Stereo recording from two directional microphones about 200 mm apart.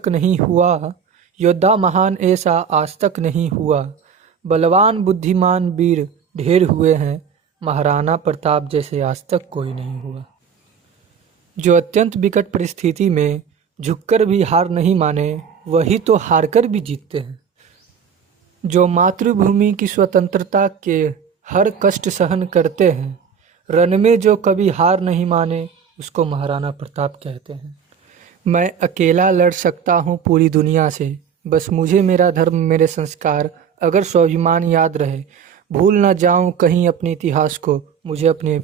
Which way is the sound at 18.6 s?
35° right (ahead or behind).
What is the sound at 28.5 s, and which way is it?
Speech, 40° right (ahead or behind).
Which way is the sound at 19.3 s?
40° right (ahead or behind).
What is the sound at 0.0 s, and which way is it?
Speech, 35° right (ahead or behind).